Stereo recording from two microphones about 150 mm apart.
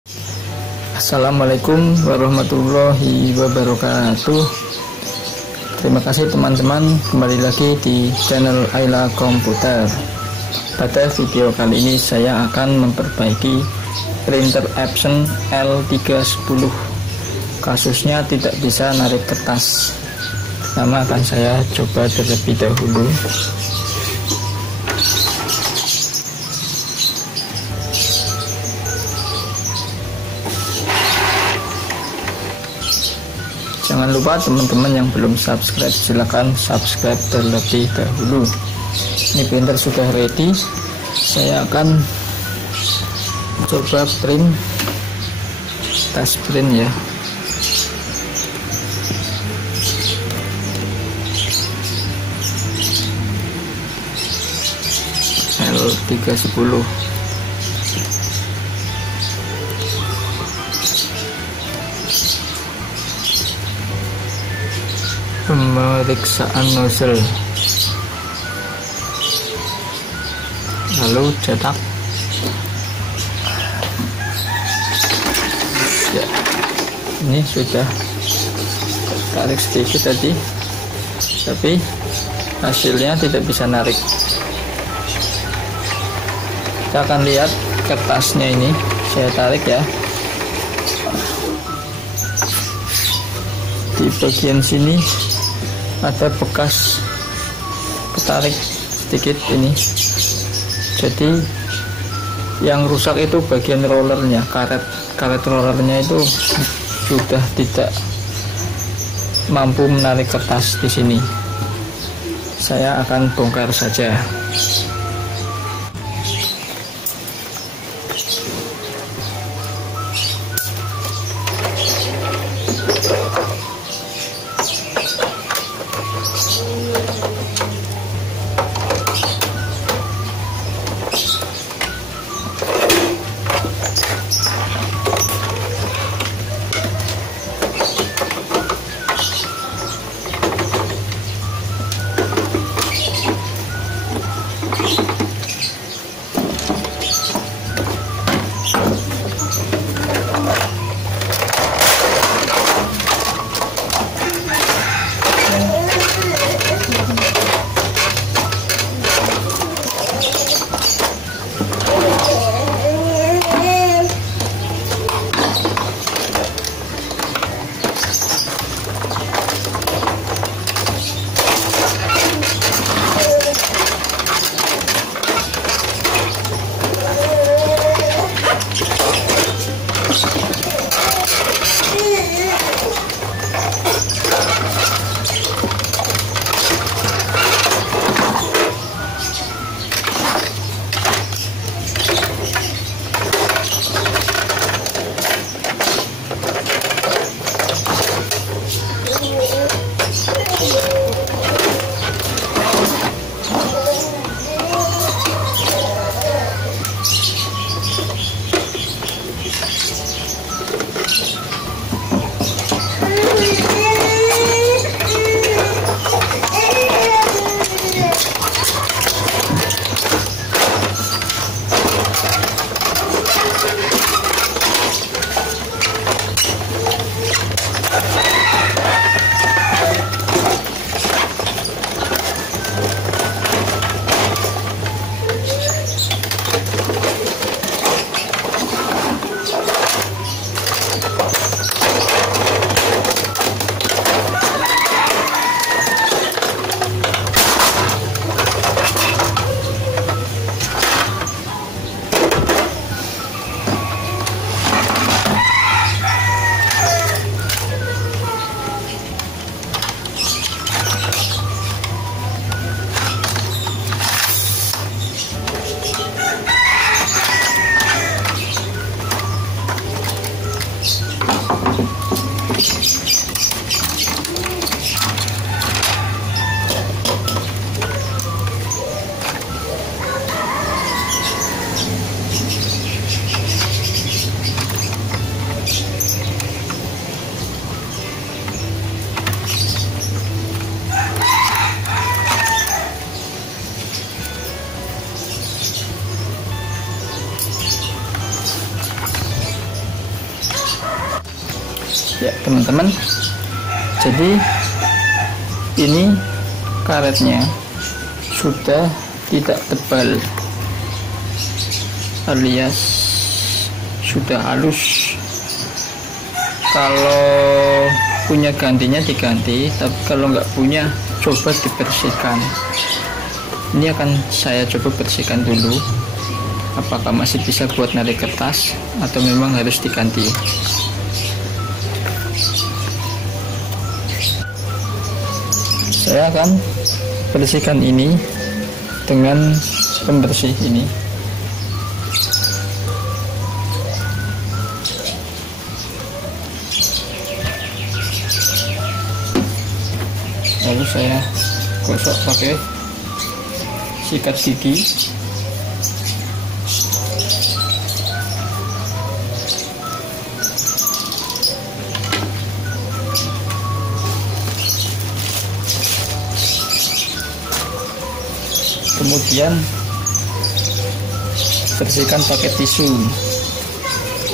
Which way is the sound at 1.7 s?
10° left (ahead or behind).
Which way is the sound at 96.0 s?
15° left (ahead or behind).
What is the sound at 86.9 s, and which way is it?
Speech, 5° left (ahead or behind).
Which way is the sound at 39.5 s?
20° left (ahead or behind).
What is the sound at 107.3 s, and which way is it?
Speech, 10° left (ahead or behind).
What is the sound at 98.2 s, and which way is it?
Speech, 10° left (ahead or behind).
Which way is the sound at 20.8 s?
10° left (ahead or behind).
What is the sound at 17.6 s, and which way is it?
Speech, 15° left (ahead or behind).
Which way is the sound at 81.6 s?
10° left (ahead or behind).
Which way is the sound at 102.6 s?
10° left (ahead or behind).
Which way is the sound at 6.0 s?
20° left (ahead or behind).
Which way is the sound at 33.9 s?
20° left (ahead or behind).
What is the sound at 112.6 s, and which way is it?
Speech, 20° left (ahead or behind).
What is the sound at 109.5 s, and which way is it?
Speech, 10° left (ahead or behind).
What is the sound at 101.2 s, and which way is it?
Speech, 10° left (ahead or behind).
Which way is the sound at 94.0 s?
15° left (ahead or behind).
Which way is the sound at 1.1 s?
20° left (ahead or behind).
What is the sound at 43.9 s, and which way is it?
Speech, 25° left (ahead or behind).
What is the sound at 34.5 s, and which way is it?
Speech, 10° left (ahead or behind).